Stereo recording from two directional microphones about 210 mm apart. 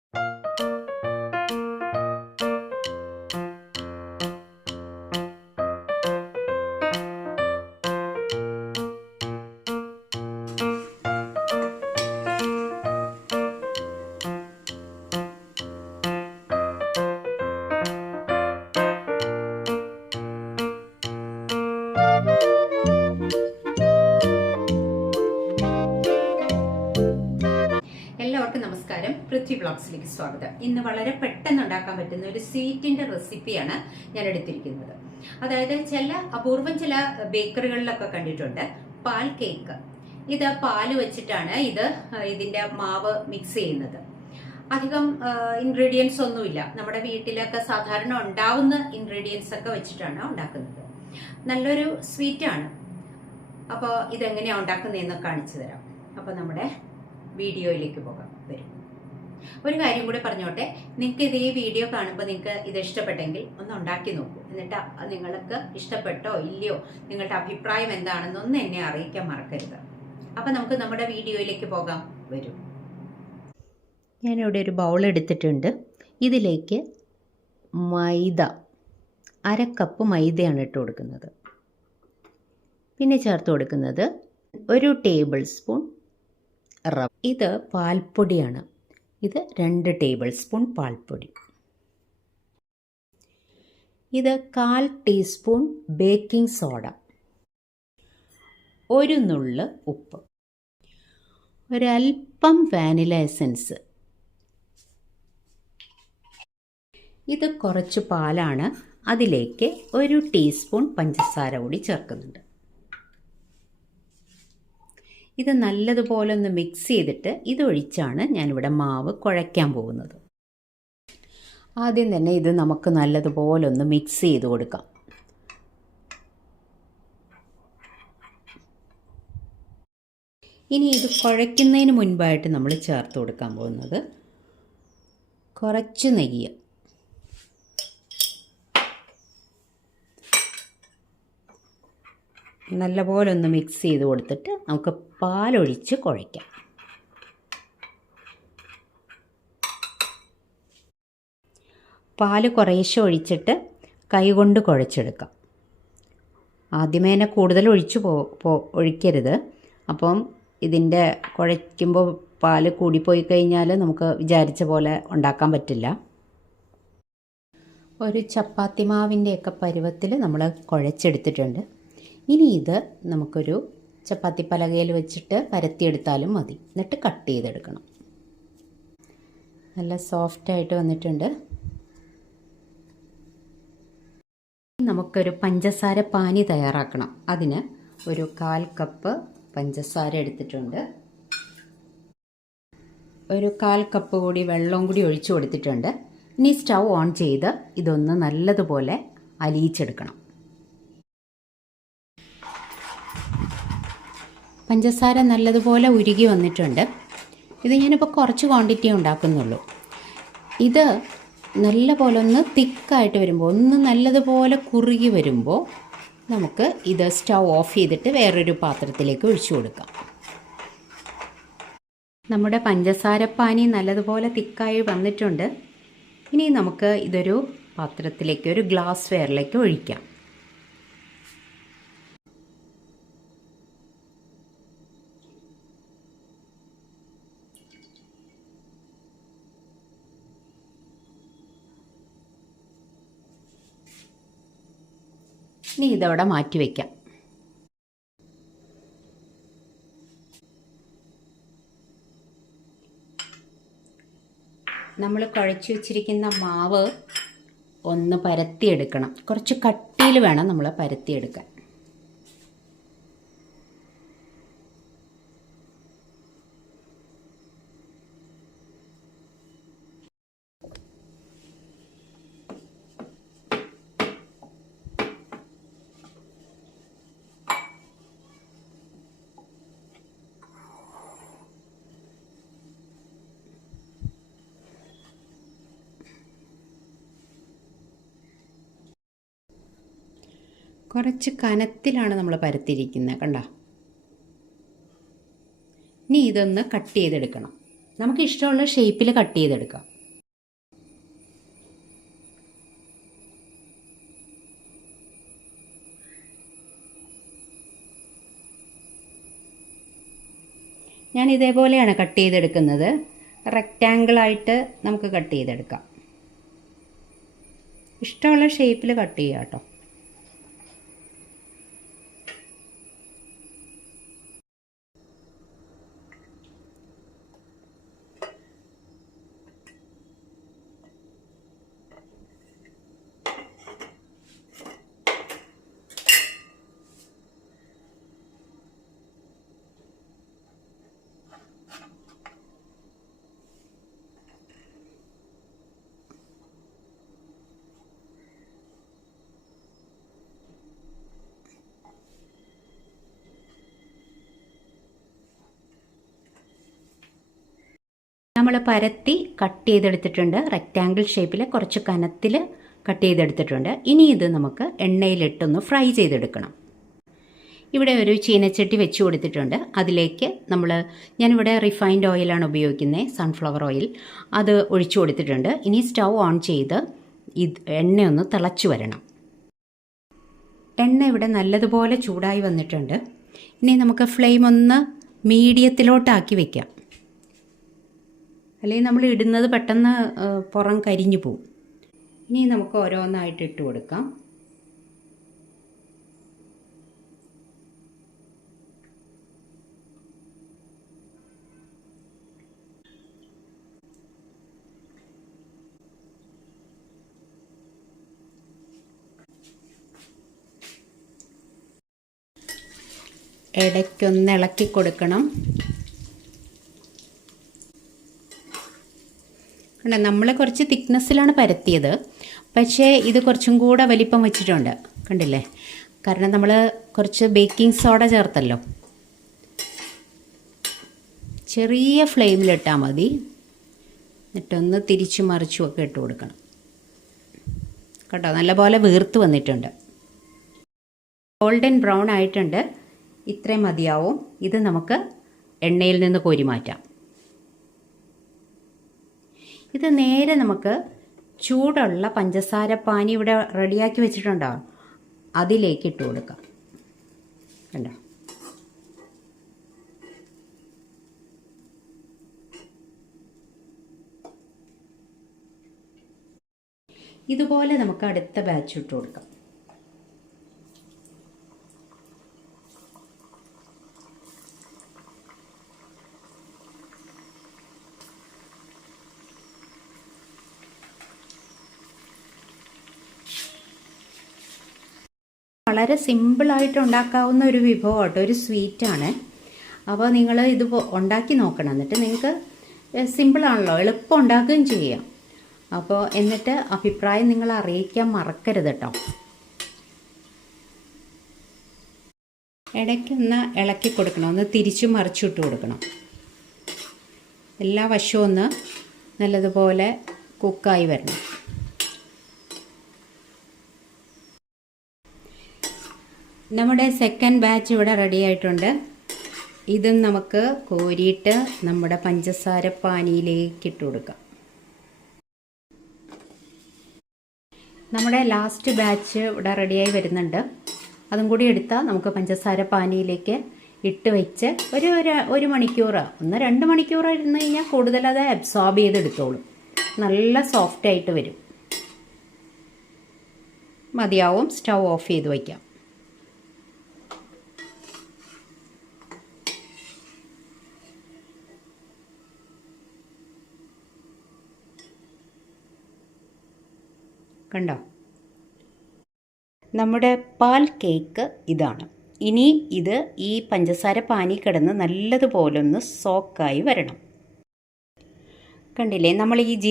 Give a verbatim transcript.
എല്ലാവർക്കും നമസ്കാരം. പൃഥ്വി വ്ളോഗ്സിലേക്ക് സ്വാഗതം. ഇന്ന് വളരെ പെട്ടെന്ന് ഉണ്ടാക്കാൻ പറ്റുന്ന ഒരു സ്വീറ്റിന്റെ റെസിപ്പിയാണ് ഞാൻ എടുത്തിരിക്കുന്നത്. അതായത് ചില അപൂർവം ചില ബേക്കറികളിലൊക്കെ കണ്ടിട്ടുണ്ട് പാൽ കേക്ക്. ഇത് പാല് വെച്ചിട്ടാണ് ഇത് ഇതിന്റെ മാവ് മിക്സ് ചെയ്യുന്നത്. അധികം ഇൻഗ്രീഡിയൻസ് ഒന്നുമില്ല, നമ്മുടെ വീട്ടിലൊക്കെ സാധാരണ ഉണ്ടാവുന്ന ഇൻഗ്രീഡിയൻസ് ഒക്കെ വെച്ചിട്ടാണ് ഉണ്ടാക്കുന്നത്. നല്ലൊരു സ്വീറ്റാണ്. അപ്പോൾ ഇതെങ്ങനെയാണ് ഉണ്ടാക്കുന്നതെന്ന് കാണിച്ചു തരാം. അപ്പോൾ നമ്മുടെ വീഡിയോയിലേക്ക് പോകാം. വരും ഒരു കാര്യം കൂടെ പറഞ്ഞോട്ടെ, നിങ്ങൾക്ക് ഇത് ഈ വീഡിയോ കാണുമ്പോൾ നിങ്ങൾക്ക് ഇത് ഇഷ്ടപ്പെട്ടെങ്കിൽ ഒന്ന് ഉണ്ടാക്കി നോക്കൂ. എന്നിട്ട് നിങ്ങൾക്ക് ഇഷ്ടപ്പെട്ടോ ഇല്ലയോ, നിങ്ങളുടെ അഭിപ്രായം എന്താണെന്നൊന്ന് എന്നെ അറിയിക്കാൻ മറക്കരുത്. അപ്പം നമുക്ക് നമ്മുടെ വീഡിയോയിലേക്ക് പോകാം. വരും. ഞാനിവിടെ ഒരു ബൗൾ എടുത്തിട്ടുണ്ട്. ഇതിലേക്ക് മൈദ, അര കപ്പ് മൈദയാണ് ഇട്ട് കൊടുക്കുന്നത്. പിന്നെ ചേർത്ത് കൊടുക്കുന്നത് ഒരു ടേബിൾ സ്പൂൺ റവ. ഇത് പാൽപ്പൊടിയാണ്. ഇത് രണ്ട് ടേബിൾ സ്പൂൺ പാൽപ്പൊടി. ഇത് കാൽ ടീസ്പൂൺ ബേക്കിംഗ് സോഡ, ഒരു നുള്ള് ഉപ്പ്, ഒരൽപ്പം വാനില എസൻസ്. ഇത് കുറച്ച് പാലാണ്. അതിലേക്ക് ഒരു ടീസ്പൂൺ പഞ്ചസാര കൂടി ചേർക്കുന്നുണ്ട്. ഇത് നല്ലതുപോലെ ഒന്ന് മിക്സ് ചെയ്തിട്ട് ഇതൊഴിച്ചാണ് ഞാനിവിടെ മാവ് കുഴയ്ക്കാൻ പോകുന്നത്. ആദ്യം തന്നെ ഇത് നമുക്ക് നല്ലതുപോലെ ഒന്ന് മിക്സ് ചെയ്ത് കൊടുക്കാം. ഇനി ഇത് കുഴയ്ക്കുന്നതിന് മുൻപായിട്ട് നമ്മൾ ചേർത്ത് കൊടുക്കാൻ പോകുന്നത് കുറച്ച് നെയ്യ്. നല്ലപോലെ ഒന്ന് മിക്സ് ചെയ്ത് കൊടുത്തിട്ട് നമുക്ക് പാലൊഴിച്ച് കുഴയ്ക്കാം. പാല് കുറേശ്ശെ ഒഴിച്ചിട്ട് കൈകൊണ്ട് കുഴച്ചെടുക്കാം. ആദ്യമേ തന്നെ കൂടുതൽ ഒഴിച്ചു പോ പോ ഒഴിക്കരുത്. അപ്പം ഇതിൻ്റെ കുഴയ്ക്കുമ്പോൾ പാല് കൂടിപ്പോയി കഴിഞ്ഞാൽ നമുക്ക് വിചാരിച്ച പോലെ ഉണ്ടാക്കാൻ പറ്റില്ല. ഒരു ചപ്പാത്തി മാവിൻ്റെയൊക്കെ പരുവത്തിൽ നമ്മൾ കുഴച്ചെടുത്തിട്ടുണ്ട്. ഇനി ഇത് നമുക്കൊരു ചപ്പാത്തി പലകയിൽ വെച്ചിട്ട് പരത്തിയെടുത്താലും മതി. എന്നിട്ട് കട്ട് ചെയ്തെടുക്കണം. നല്ല സോഫ്റ്റായിട്ട് വന്നിട്ടുണ്ട്. നമുക്കൊരു പഞ്ചസാര പാനി തയ്യാറാക്കണം. അതിന് ഒരു കാൽ കപ്പ് പഞ്ചസാര എടുത്തിട്ടുണ്ട്. ഒരു കാൽ കപ്പ് കൂടി വെള്ളം കൂടി ഒഴിച്ചു കൊടുത്തിട്ടുണ്ട്. ഇനി സ്റ്റൗ ഓൺ ചെയ്ത് ഇതൊന്ന് നല്ലതുപോലെ അലിയിച്ചെടുക്കണം. പഞ്ചസാര നല്ലതുപോലെ ഉരുകി വന്നിട്ടുണ്ട്. ഇത് ഞാനിപ്പോൾ കുറച്ച് ക്വാണ്ടിറ്റി ഉണ്ടാക്കുന്നുള്ളൂ. ഇത് നല്ലപോലെ ഒന്ന് തിക്കായിട്ട് വരുമ്പോൾ, ഒന്ന് നല്ലതുപോലെ കുറുകി വരുമ്പോൾ നമുക്ക് ഇത് സ്റ്റൗ ഓഫ് ചെയ്തിട്ട് വേറൊരു പാത്രത്തിലേക്ക് ഒഴിച്ചു കൊടുക്കാം. നമ്മുടെ പഞ്ചസാരപ്പാനി നല്ലതുപോലെ തിക്കായി വന്നിട്ടുണ്ട്. ഇനി നമുക്ക് ഇതൊരു പാത്രത്തിലേക്ക്, ഒരു ഗ്ലാസ് വെയറിലേക്ക് ഒഴിക്കാം. ഇനി ഇതവിടെ മാറ്റി വയ്ക്കാം. നമ്മൾ കുഴച്ച് വെച്ചിരിക്കുന്ന മാവ് ഒന്ന് പരത്തിയെടുക്കണം. കുറച്ച് കട്ടിയിൽ വേണം നമ്മൾ പരത്തിയെടുക്കാൻ. കുറച്ച് കനത്തിലാണ് നമ്മൾ പരത്തിയിരിക്കുന്നത്, കണ്ടോ. ഇനി ഇതൊന്ന് കട്ട് ചെയ്തെടുക്കണം. നമുക്ക് ഇഷ്ടമുള്ള ഷേപ്പിൽ കട്ട് ചെയ്തെടുക്കാം. ഞാൻ ഇതേപോലെയാണ് കട്ട് ചെയ്തെടുക്കുന്നത്. റെക്റ്റാങ്കിളായിട്ട് നമുക്ക് കട്ട് ചെയ്തെടുക്കാം. ഇഷ്ടമുള്ള ഷേപ്പിൽ കട്ട് ചെയ്യാം കേട്ടോ. നമ്മൾ പരത്തി കട്ട് ചെയ്തെടുത്തിട്ടുണ്ട്. റെക്റ്റാങ്കിൾ ഷേപ്പിൽ കുറച്ച് കനത്തിൽ കട്ട് ചെയ്തെടുത്തിട്ടുണ്ട്. ഇനി ഇത് നമുക്ക് എണ്ണയിലിട്ടൊന്ന് ഫ്രൈ ചെയ്തെടുക്കണം. ഇവിടെ ഒരു ചീനച്ചട്ടി വെച്ച് കൊടുത്തിട്ടുണ്ട്. അതിലേക്ക് നമ്മൾ ഞാനിവിടെ റിഫൈൻഡ് ഓയിലാണ് ഉപയോഗിക്കുന്നത്, സൺഫ്ലവർ ഓയിൽ. അത് ഒഴിച്ചു കൊടുത്തിട്ടുണ്ട്. ഇനി സ്റ്റൗ ഓൺ ചെയ്ത് ഇത് എണ്ണയൊന്ന് തിളച്ചു വരണം. എണ്ണ ഇവിടെ നല്ലതുപോലെ ചൂടായി വന്നിട്ടുണ്ട്. ഇനി നമുക്ക് ഫ്ലെയിം ഒന്ന് മീഡിയത്തിലോട്ടാക്കി വയ്ക്കാം. അല്ലെങ്കിൽ നമ്മൾ ഇടുന്നത് പെട്ടെന്ന് പുറം കരിഞ്ഞു പോവും. ഇനി നമുക്ക് ഓരോന്നായിട്ട് ഇട്ട് കൊടുക്കാം. ഇടയ്ക്കൊന്ന് ഇളക്കി കൊടുക്കണം. കണ്ടോ, നമ്മൾ കുറച്ച് തിക്നെസ്സിലാണ് പരത്തിയത്. പക്ഷേ ഇത് കുറച്ചും കൂടെ വലിപ്പം വെച്ചിട്ടുണ്ട്, കണ്ടില്ലേ? കാരണം നമ്മൾ കുറച്ച് ബേക്കിംഗ് സോഡ ചേർത്തല്ലോ. ചെറിയ ഫ്ലെയിമിലിട്ടാൽ മതി. എന്നിട്ടൊന്ന് തിരിച്ചു മറിച്ചുമൊക്കെ ഇട്ട് കൊടുക്കണം. കേട്ടോ, നല്ലപോലെ വീർത്ത് വന്നിട്ടുണ്ട്. ഗോൾഡൻ ബ്രൗൺ ആയിട്ടുണ്ട്. ഇത്രയും മതിയാവും. ഇത് നമുക്ക് എണ്ണയിൽ നിന്ന് കോരി മാറ്റാം. ഇത് നേരെ നമുക്ക് ചൂടുള്ള പഞ്ചസാര പാനി ഇവിടെ റെഡിയാക്കി വെച്ചിട്ടുണ്ടോ, അതിലേക്ക് ഇട്ട് കൊടുക്കാം. കണ്ടോ, ഇതുപോലെ നമുക്ക് അടുത്ത ബാച്ച് ഇട്ട് കൊടുക്കാം. വളരെ സിമ്പിളായിട്ട് ഉണ്ടാക്കാവുന്ന ഒരു വിഭവം കേട്ടോ, ഒരു സ്വീറ്റാണ്. അപ്പോൾ നിങ്ങൾ ഇത് ഉണ്ടാക്കി നോക്കണം. എന്നിട്ട് നിങ്ങൾക്ക് സിമ്പിളാണല്ലോ, എളുപ്പം ഉണ്ടാക്കുകയും ചെയ്യാം. അപ്പോൾ എന്നിട്ട് അഭിപ്രായം നിങ്ങൾ അറിയിക്കാൻ മറക്കരുത് കേട്ടോ. ഇടയ്ക്കൊന്ന് ഇളക്കി കൊടുക്കണം, ഒന്ന് തിരിച്ചു മറിച്ചിട്ട് കൊടുക്കണം. എല്ലാ വശവും ഒന്ന് നല്ലതുപോലെ കുക്കായി വരണം. നമ്മുടെ സെക്കൻഡ് ബാച്ച് ഇവിടെ റെഡി ആയിട്ടുണ്ട്. ഇതും നമുക്ക് കോരിയിട്ട് നമ്മുടെ പഞ്ചസാര പാനിയിലേക്ക് ഇട്ട് കൊടുക്കാം. നമ്മുടെ ലാസ്റ്റ് ബാച്ച് ഇവിടെ റെഡിയായി വരുന്നുണ്ട്. അതും കൂടി എടുത്താൽ നമുക്ക് പഞ്ചസാര പാനിയിലേക്ക് ഇട്ട് വെച്ച് ഒരു ഒരു മണിക്കൂർ ഒന്ന് രണ്ട് മണിക്കൂർ ഇരുന്ന് കഴിഞ്ഞാൽ കൂടുതൽ അത് അബ്സോർബ് ചെയ്തെടുത്തോളും. നല്ല സോഫ്റ്റായിട്ട് വരും. മതിയാവും. സ്റ്റൗ ഓഫ് ചെയ്ത് വയ്ക്കാം. കണ്ടോ, നമ്മുടെ പാൽ കേക്ക് ഇതാണ്. ഇനി ഇത് ഈ പഞ്ചസാര പാനി കിടന്ന് നല്ലതുപോലെ ഒന്ന് സോക്കായി വരണം. കണ്ടില്ലേ, നമ്മൾ ഈ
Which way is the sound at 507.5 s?
40° right (ahead or behind).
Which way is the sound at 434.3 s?
45° right (ahead or behind).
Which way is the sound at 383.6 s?
45° right (ahead or behind).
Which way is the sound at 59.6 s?
5° right (ahead or behind).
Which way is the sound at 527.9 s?
5° left (ahead or behind).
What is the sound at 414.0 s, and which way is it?
Speech, 35° right (ahead or behind).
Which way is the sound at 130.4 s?
20° right (ahead or behind).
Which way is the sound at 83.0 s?
10° left (ahead or behind).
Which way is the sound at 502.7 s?
35° right (ahead or behind).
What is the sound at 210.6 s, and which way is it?
A woman's voice, 25° right (ahead or behind).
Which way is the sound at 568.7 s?
5° left (ahead or behind).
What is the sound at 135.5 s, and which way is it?
Speech, 25° right (ahead or behind).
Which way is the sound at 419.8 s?
45° right (ahead or behind).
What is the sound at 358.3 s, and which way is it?
A woman's voice, 5° right (ahead or behind).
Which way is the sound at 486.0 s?
5° left (ahead or behind).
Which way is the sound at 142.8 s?
5° right (ahead or behind).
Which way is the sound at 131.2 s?
30° right (ahead or behind).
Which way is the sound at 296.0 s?
45° right (ahead or behind).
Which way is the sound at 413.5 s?
35° right (ahead or behind).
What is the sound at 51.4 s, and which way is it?
A woman's voice, 5° right (ahead or behind).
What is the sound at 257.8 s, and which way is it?
Speech, 35° left (ahead or behind).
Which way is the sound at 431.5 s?
40° right (ahead or behind).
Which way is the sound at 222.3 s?
5° right (ahead or behind).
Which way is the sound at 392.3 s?
55° left (ahead or behind).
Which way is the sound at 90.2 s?
5° right (ahead or behind).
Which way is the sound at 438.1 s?
40° right (ahead or behind).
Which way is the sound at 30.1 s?
10° right (ahead or behind).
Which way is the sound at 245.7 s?
10° right (ahead or behind).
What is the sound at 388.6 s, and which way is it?
Speech, 15° left (ahead or behind).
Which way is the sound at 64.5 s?
5° right (ahead or behind).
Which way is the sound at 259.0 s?
25° right (ahead or behind).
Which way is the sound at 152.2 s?
10° left (ahead or behind).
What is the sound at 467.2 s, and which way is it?
Speech, 55° left (ahead or behind).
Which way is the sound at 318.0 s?
40° right (ahead or behind).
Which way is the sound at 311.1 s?
35° right (ahead or behind).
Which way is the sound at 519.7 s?
40° right (ahead or behind).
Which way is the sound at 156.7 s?
15° left (ahead or behind).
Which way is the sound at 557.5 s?
Centre (ahead or behind).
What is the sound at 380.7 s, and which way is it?
Speech, 10° right (ahead or behind).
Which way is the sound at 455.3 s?
20° left (ahead or behind).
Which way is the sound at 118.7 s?
5° right (ahead or behind).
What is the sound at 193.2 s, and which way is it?
A woman's voice, 25° left (ahead or behind).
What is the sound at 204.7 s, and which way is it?
A woman's voice, 25° right (ahead or behind).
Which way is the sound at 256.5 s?
50° left (ahead or behind).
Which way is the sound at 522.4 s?
40° right (ahead or behind).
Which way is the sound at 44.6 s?
5° right (ahead or behind).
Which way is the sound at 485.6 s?
10° right (ahead or behind).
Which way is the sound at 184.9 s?
10° left (ahead or behind).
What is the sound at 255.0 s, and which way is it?
Speech, 50° left (ahead or behind).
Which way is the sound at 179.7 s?
15° right (ahead or behind).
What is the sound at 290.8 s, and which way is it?
A woman's voice, 40° right (ahead or behind).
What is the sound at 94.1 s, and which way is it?
A woman's voice, centre (ahead or behind).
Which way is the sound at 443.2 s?
15° left (ahead or behind).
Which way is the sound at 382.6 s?
25° right (ahead or behind).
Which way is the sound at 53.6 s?
5° right (ahead or behind).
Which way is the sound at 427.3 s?
30° right (ahead or behind).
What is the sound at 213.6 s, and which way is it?
A woman's voice, 30° right (ahead or behind).